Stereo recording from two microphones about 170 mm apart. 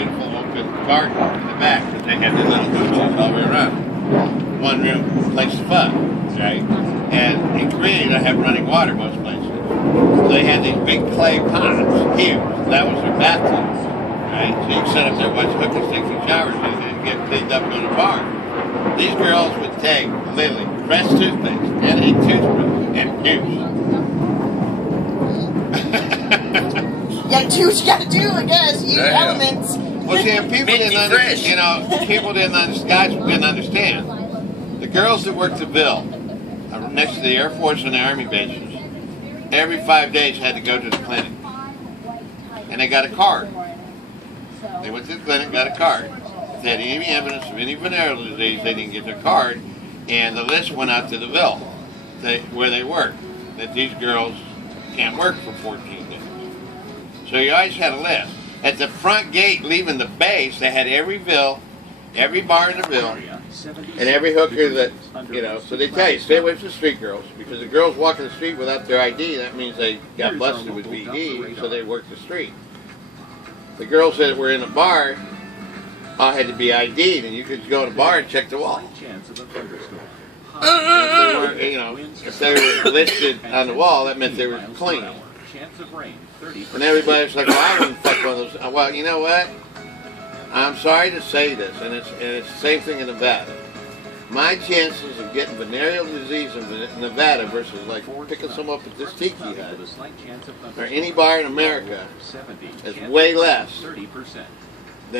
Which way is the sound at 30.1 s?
50° right (ahead or behind).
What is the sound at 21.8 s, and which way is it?
Vehicle, 45° right (ahead or behind).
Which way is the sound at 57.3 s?
45° right (ahead or behind).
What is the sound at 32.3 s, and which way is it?
Speech, 50° right (ahead or behind).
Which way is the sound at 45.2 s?
50° right (ahead or behind).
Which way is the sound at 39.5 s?
50° right (ahead or behind).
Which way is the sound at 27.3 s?
20° right (ahead or behind).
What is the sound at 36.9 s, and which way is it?
Speech, 50° right (ahead or behind).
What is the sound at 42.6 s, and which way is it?
Speech, 50° right (ahead or behind).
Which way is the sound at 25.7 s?
45° right (ahead or behind).